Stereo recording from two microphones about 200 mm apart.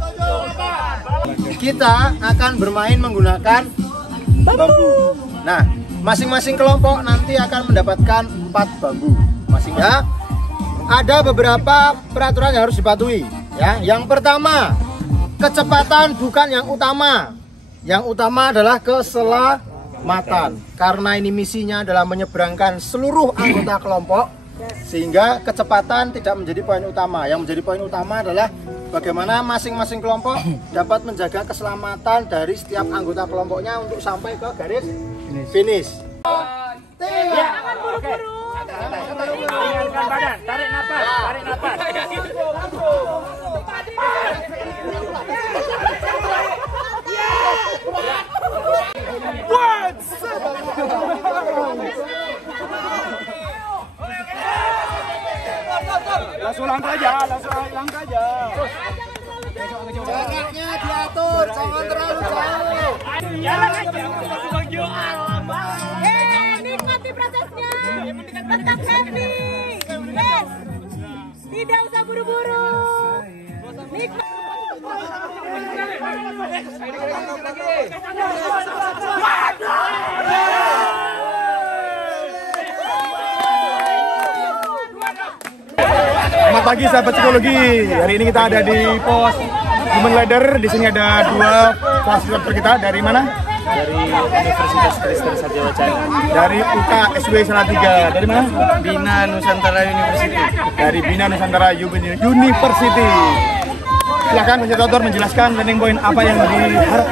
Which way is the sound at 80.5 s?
15° right (ahead or behind).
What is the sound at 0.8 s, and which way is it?
Music, centre (ahead or behind).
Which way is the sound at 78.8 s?
15° right (ahead or behind).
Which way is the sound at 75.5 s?
Centre (ahead or behind).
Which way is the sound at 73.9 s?
60° right (ahead or behind).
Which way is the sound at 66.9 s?
55° right (ahead or behind).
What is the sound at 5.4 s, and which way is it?
Speech, centre (ahead or behind).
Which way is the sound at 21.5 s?
Centre (ahead or behind).